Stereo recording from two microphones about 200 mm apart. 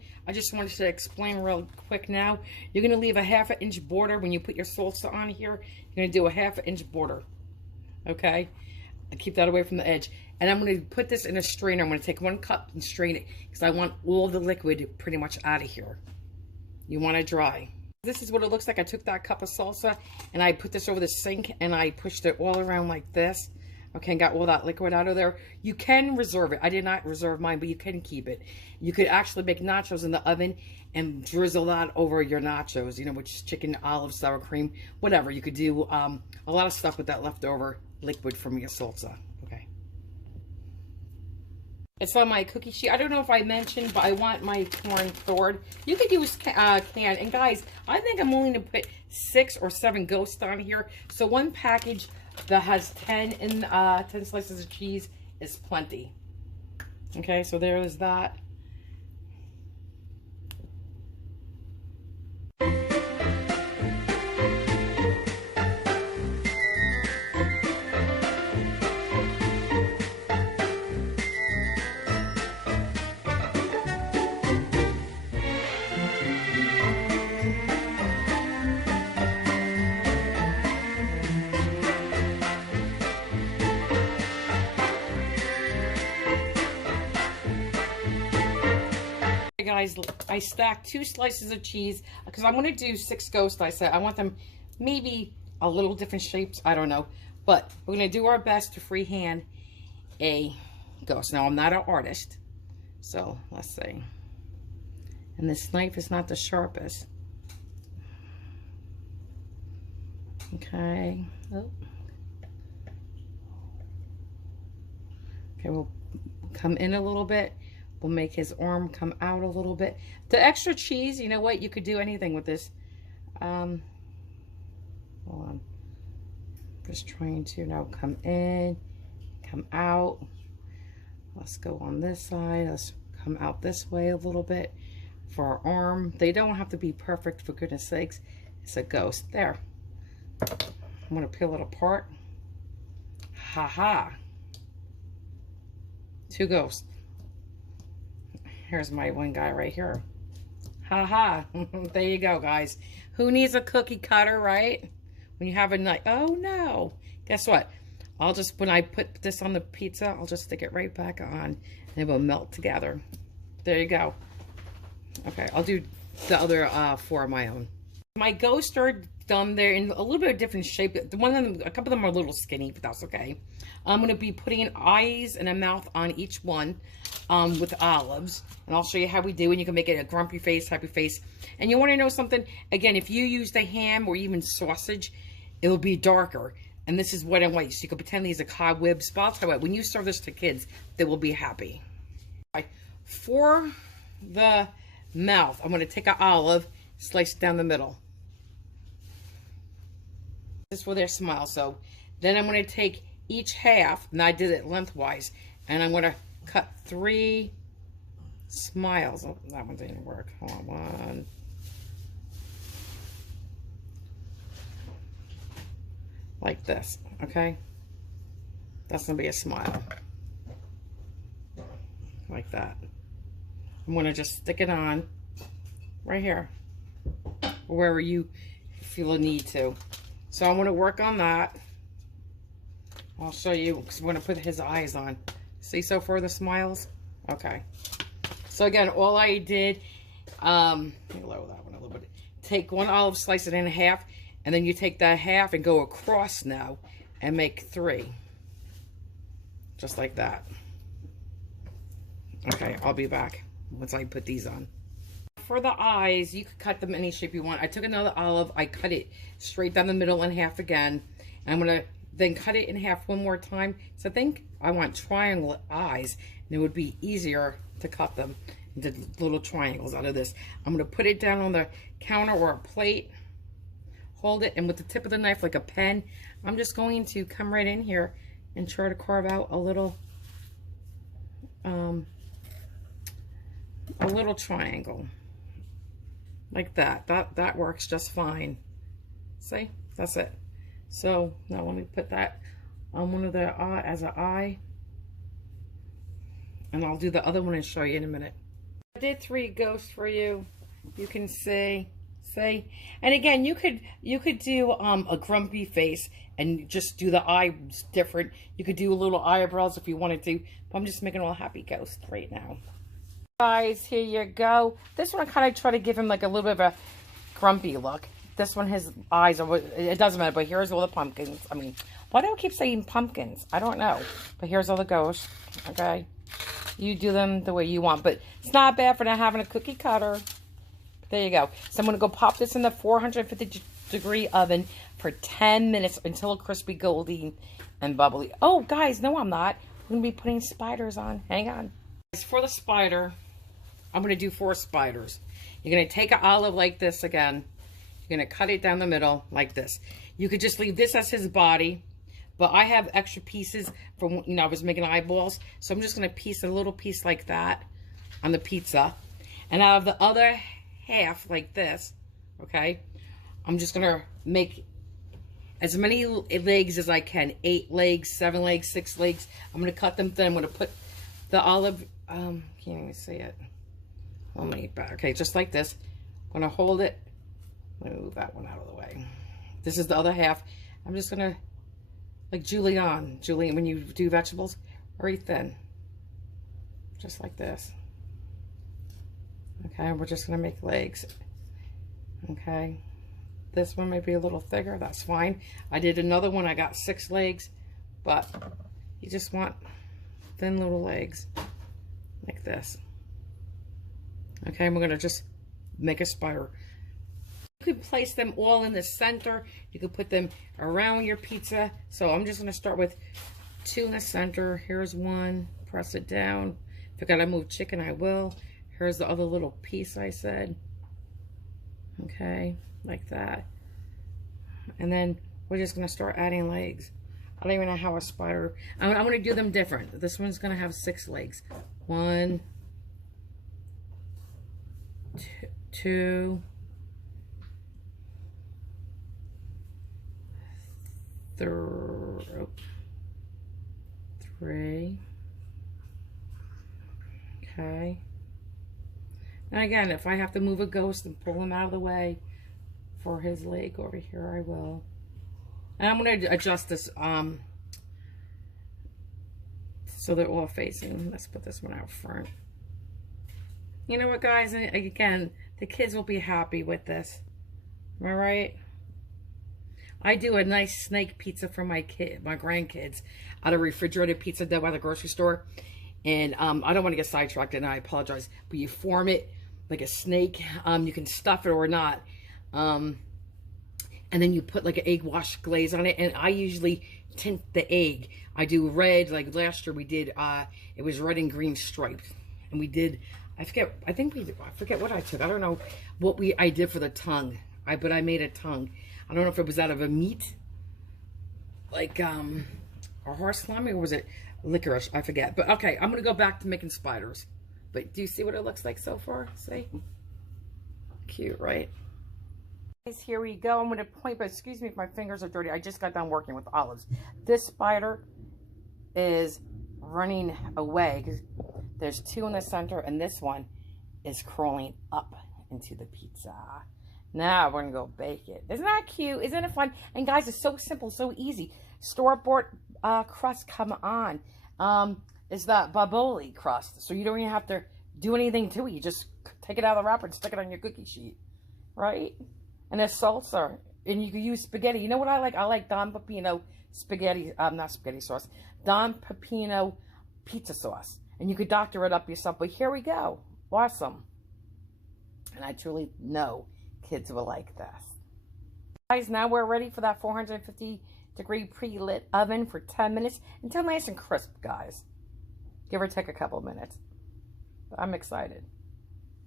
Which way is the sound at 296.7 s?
55° left (ahead or behind).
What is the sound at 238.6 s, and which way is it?
Speech, 55° left (ahead or behind).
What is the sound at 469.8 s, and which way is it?
A woman's voice, 60° left (ahead or behind).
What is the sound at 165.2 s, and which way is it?
Speech, 60° left (ahead or behind).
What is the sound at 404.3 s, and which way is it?
Speech, 50° left (ahead or behind).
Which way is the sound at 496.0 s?
45° left (ahead or behind).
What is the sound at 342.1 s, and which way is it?
Speech, 55° left (ahead or behind).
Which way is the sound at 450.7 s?
60° left (ahead or behind).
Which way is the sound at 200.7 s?
60° left (ahead or behind).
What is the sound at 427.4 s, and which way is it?
Speech, 45° left (ahead or behind).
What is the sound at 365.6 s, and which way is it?
Speech, 55° left (ahead or behind).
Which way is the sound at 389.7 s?
60° left (ahead or behind).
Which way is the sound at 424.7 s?
50° left (ahead or behind).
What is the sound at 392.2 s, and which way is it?
Speech, 60° left (ahead or behind).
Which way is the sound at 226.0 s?
60° left (ahead or behind).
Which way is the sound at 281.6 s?
60° left (ahead or behind).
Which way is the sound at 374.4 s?
55° left (ahead or behind).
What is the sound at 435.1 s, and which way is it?
Speech, 60° left (ahead or behind).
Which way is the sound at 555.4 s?
10° right (ahead or behind).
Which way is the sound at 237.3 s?
60° left (ahead or behind).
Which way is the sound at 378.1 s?
60° left (ahead or behind).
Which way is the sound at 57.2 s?
60° left (ahead or behind).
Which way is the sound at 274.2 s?
60° left (ahead or behind).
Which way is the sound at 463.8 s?
60° left (ahead or behind).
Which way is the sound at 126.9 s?
55° left (ahead or behind).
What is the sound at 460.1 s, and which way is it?
A woman's voice, 60° left (ahead or behind).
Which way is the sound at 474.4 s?
45° left (ahead or behind).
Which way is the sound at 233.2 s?
60° left (ahead or behind).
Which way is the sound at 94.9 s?
60° left (ahead or behind).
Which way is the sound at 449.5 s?
60° left (ahead or behind).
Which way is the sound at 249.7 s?
60° left (ahead or behind).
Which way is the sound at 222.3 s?
55° left (ahead or behind).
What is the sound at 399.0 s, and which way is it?
Speech, 60° left (ahead or behind).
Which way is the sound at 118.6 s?
55° left (ahead or behind).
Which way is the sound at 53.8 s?
55° left (ahead or behind).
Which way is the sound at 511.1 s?
40° left (ahead or behind).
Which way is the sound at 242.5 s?
60° left (ahead or behind).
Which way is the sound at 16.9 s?
50° left (ahead or behind).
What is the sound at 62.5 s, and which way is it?
Music, centre (ahead or behind).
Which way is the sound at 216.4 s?
60° left (ahead or behind).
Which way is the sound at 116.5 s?
60° left (ahead or behind).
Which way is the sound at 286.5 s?
55° left (ahead or behind).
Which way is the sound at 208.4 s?
60° left (ahead or behind).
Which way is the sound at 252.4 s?
55° left (ahead or behind).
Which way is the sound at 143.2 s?
55° left (ahead or behind).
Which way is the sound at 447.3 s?
60° left (ahead or behind).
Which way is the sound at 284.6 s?
60° left (ahead or behind).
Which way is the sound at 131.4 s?
60° left (ahead or behind).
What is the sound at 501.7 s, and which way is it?
Speech, 60° left (ahead or behind).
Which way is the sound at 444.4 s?
60° left (ahead or behind).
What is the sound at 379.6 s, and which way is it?
Speech, 60° left (ahead or behind).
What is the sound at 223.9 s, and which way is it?
Speech, 60° left (ahead or behind).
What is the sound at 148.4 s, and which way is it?
Speech, 55° left (ahead or behind).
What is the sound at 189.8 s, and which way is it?
Speech, 55° left (ahead or behind).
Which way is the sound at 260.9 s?
60° left (ahead or behind).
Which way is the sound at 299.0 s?
40° left (ahead or behind).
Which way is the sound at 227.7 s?
60° left (ahead or behind).